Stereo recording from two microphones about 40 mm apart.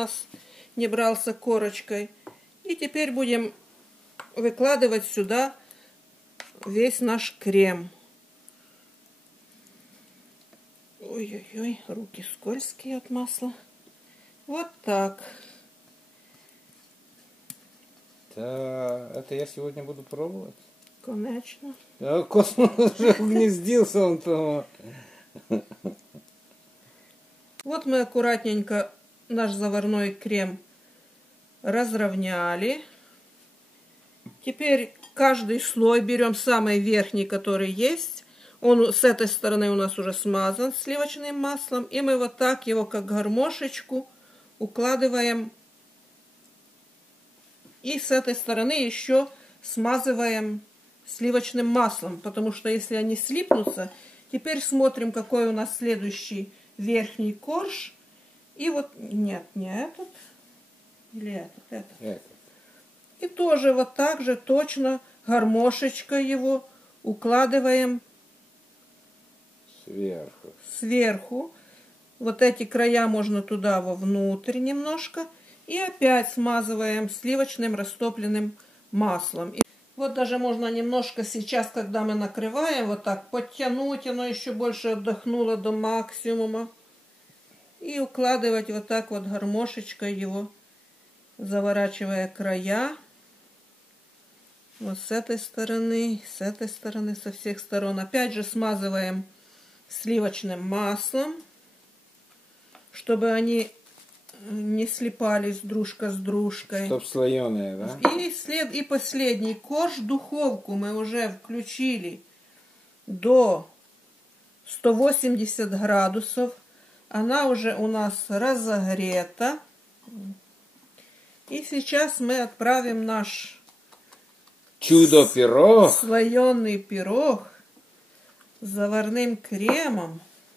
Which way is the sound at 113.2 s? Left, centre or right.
Left.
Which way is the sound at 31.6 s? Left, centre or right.
Centre.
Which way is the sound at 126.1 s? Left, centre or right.
Left.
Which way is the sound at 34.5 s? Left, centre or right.
Left.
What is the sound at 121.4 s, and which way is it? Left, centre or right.
Speech, left.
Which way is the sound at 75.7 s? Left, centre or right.
Left.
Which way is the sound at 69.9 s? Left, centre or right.
Left.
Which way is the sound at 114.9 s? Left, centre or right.
Left.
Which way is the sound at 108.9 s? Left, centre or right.
Centre.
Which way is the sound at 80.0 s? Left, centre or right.
Centre.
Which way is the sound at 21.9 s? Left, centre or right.
Centre.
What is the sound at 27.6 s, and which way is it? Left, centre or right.
Speech, centre.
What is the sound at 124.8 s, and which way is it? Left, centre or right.
Speech, centre.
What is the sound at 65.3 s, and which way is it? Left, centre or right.
Speech, left.